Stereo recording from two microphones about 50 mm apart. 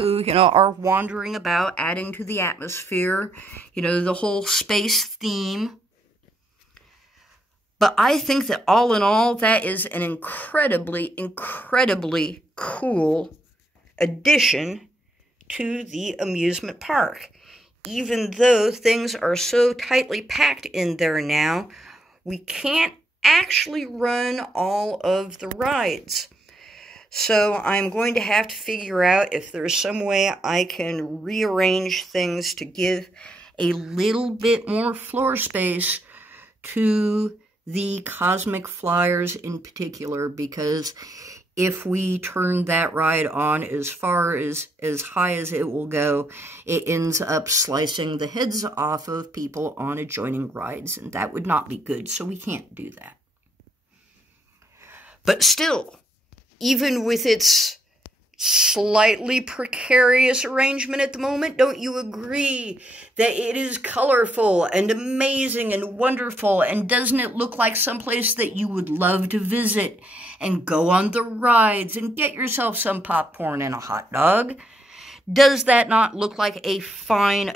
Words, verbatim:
you know, are wandering about, adding to the atmosphere, you know, the whole space theme. But I think that all in all, that is an incredibly, incredibly cool addition to the amusement park. Even though things are so tightly packed in there now, we can't actually run all of the rides. So I'm going to have to figure out if there's some way I can rearrange things to give a little bit more floor space to the Cosmic Flyers in particular, because if we turn that ride on as far as, as high as it will go, it ends up slicing the heads off of people on adjoining rides, and that would not be good, so we can't do that. But still, even with its slightly precarious arrangement at the moment, don't you agree that it is colorful and amazing and wonderful? And doesn't it look like someplace that you would love to visit and go on the rides and get yourself some popcorn and a hot dog? Does that not look like a fine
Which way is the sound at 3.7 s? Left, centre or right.
Left.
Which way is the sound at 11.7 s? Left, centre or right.
Centre.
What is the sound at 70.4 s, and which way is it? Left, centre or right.
A woman's voice, right.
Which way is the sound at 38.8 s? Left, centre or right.
Right.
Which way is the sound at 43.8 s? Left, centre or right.
Right.